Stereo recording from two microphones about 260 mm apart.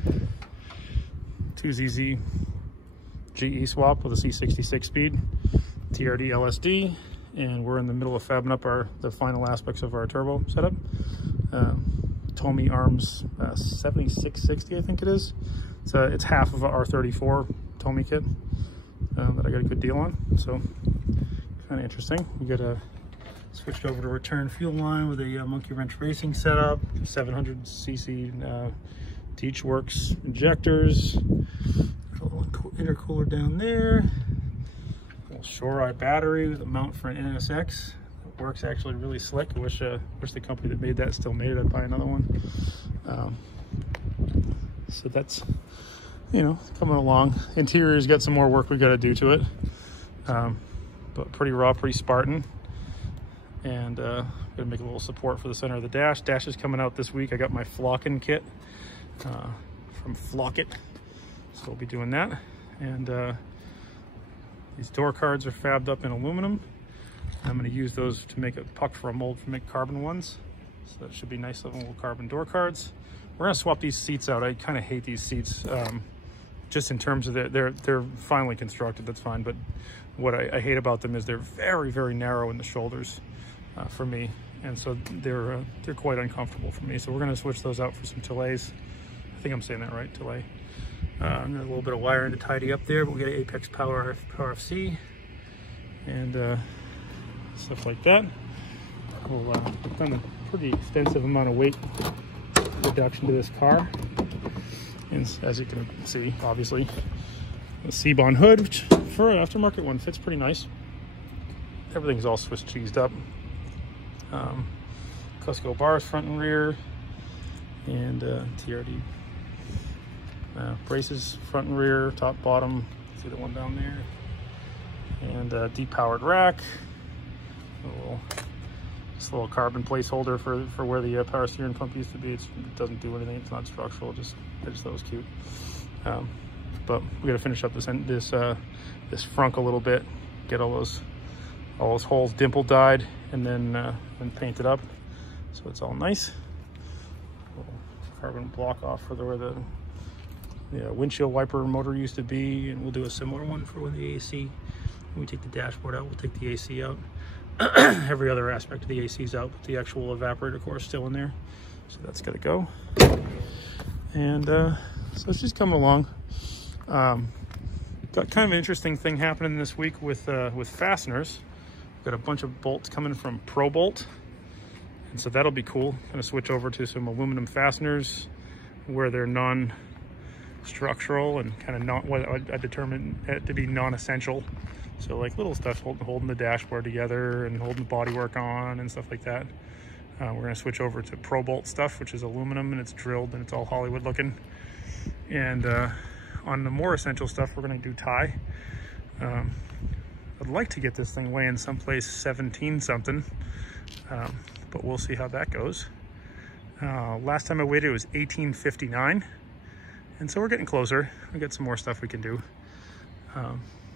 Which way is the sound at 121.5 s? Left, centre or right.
Centre.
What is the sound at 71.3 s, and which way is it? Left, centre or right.
Speech, centre.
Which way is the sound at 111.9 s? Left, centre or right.
Centre.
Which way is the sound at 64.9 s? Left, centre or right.
Centre.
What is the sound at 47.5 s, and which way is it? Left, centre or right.
Speech, centre.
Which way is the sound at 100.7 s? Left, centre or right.
Left.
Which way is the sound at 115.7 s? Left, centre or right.
Centre.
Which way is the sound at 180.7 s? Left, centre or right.
Centre.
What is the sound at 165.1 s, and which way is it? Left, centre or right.
Speech, centre.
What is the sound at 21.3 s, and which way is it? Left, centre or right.
Speech, centre.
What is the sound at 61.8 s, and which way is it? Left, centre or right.
Speech, centre.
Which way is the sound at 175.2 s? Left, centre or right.
Centre.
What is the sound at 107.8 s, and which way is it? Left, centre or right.
Speech, left.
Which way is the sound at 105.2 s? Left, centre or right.
Left.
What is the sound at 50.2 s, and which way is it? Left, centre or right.
Speech, centre.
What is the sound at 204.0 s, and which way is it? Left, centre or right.
Speech, centre.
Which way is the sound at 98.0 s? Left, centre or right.
Left.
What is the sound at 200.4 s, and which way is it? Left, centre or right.
Speech, centre.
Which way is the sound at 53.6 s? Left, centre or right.
Centre.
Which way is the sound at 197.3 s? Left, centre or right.
Centre.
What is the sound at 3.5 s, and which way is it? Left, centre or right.
Speech, centre.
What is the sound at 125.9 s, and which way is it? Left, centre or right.
Speech, centre.